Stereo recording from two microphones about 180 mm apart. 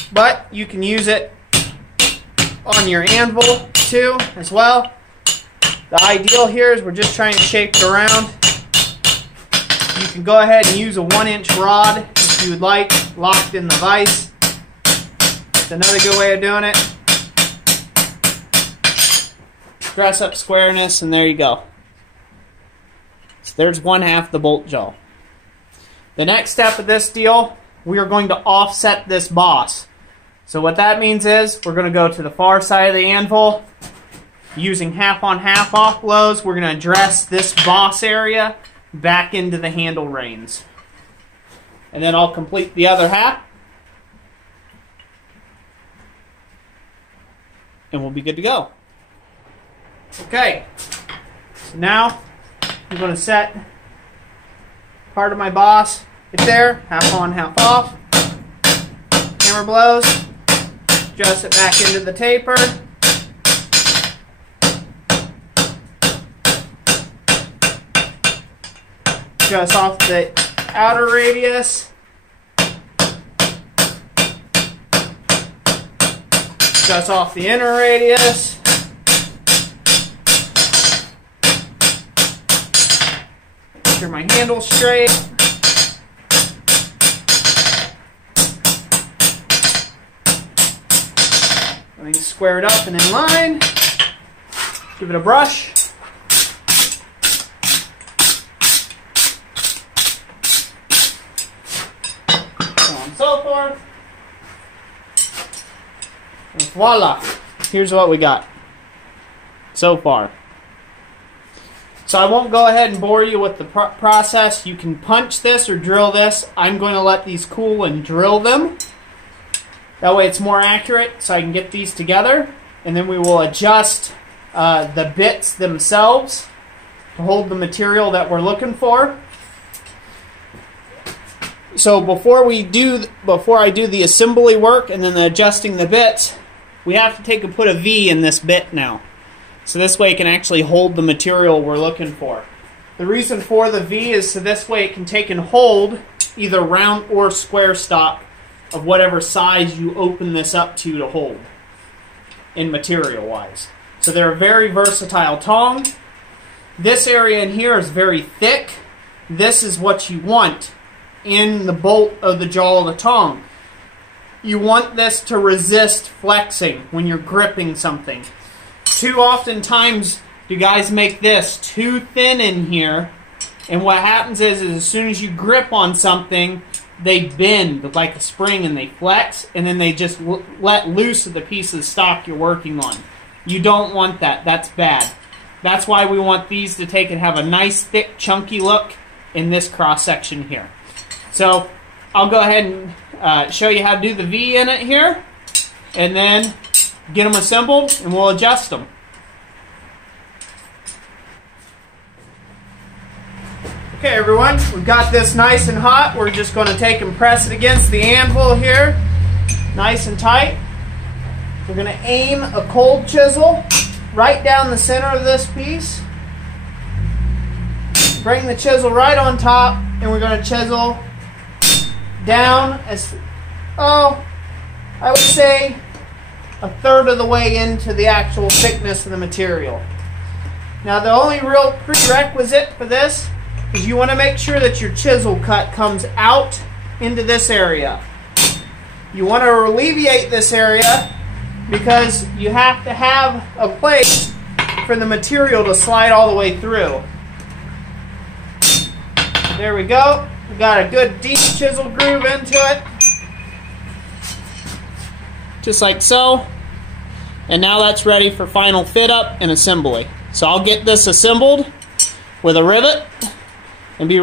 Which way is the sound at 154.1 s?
25° left (ahead or behind).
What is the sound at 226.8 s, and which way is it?
Speech, 5° left (ahead or behind).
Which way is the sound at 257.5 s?
35° left (ahead or behind).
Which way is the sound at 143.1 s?
15° left (ahead or behind).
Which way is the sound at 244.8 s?
10° left (ahead or behind).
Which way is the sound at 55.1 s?
5° right (ahead or behind).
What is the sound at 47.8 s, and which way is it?
A man's voice, 35° left (ahead or behind).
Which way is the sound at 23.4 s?
35° left (ahead or behind).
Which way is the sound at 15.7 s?
5° left (ahead or behind).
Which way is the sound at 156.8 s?
25° left (ahead or behind).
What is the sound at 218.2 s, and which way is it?
Speech, 10° left (ahead or behind).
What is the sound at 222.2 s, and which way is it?
Speech, 5° left (ahead or behind).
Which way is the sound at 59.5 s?
5° left (ahead or behind).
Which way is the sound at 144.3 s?
5° right (ahead or behind).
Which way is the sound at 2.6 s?
Centre (ahead or behind).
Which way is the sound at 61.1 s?
5° left (ahead or behind).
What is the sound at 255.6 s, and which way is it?
A man's voice, 35° left (ahead or behind).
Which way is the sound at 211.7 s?
10° left (ahead or behind).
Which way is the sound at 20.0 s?
25° left (ahead or behind).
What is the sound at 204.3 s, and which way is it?
Speech, 15° left (ahead or behind).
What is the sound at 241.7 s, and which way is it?
Speech, 5° left (ahead or behind).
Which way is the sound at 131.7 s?
30° left (ahead or behind).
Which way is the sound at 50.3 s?
Centre (ahead or behind).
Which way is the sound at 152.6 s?
25° left (ahead or behind).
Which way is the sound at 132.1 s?
25° left (ahead or behind).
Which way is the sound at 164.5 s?
25° left (ahead or behind).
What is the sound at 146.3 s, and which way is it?
Speech, 25° left (ahead or behind).